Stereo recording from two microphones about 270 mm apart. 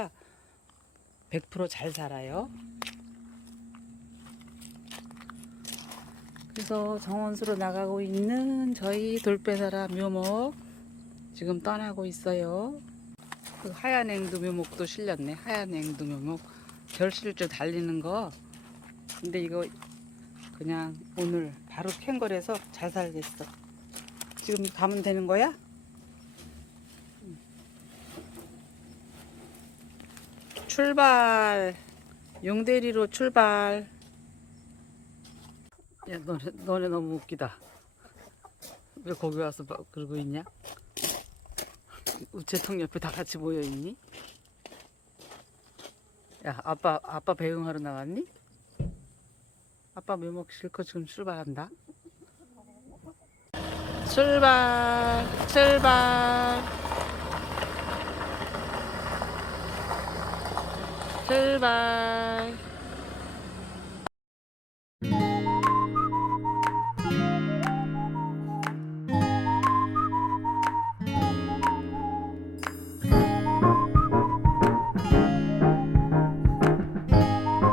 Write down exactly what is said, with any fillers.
백 퍼센트 잘 살아요. 그래서 정원수로 나가고 있는 저희 돌배나라 묘목 지금 떠나고 있어요. 그 하얀 앵두 묘목도 실렸네. 하얀 앵두 묘목 결실줄 달리는 거. 근데 이거 그냥 오늘 바로 캔 거라서 잘 살겠어. 지금 가면 되는 거야? 출발. 용대리로 출발. 야, 너네, 너네 너무 웃기다. 왜 거기 와서 그러고 있냐? 우체통 옆에 다 같이 모여있니? 야, 아빠, 아빠 배웅하러 나갔니? 아빠 묘목 실컷 지금 출발한다. 출발, 출발, 출발.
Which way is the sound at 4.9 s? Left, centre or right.
Centre.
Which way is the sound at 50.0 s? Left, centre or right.
Centre.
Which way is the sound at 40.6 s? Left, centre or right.
Left.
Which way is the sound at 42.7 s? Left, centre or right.
Centre.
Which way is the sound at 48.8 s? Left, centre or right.
Left.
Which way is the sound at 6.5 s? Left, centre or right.
Centre.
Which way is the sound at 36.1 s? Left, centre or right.
Centre.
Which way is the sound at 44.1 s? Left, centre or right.
Left.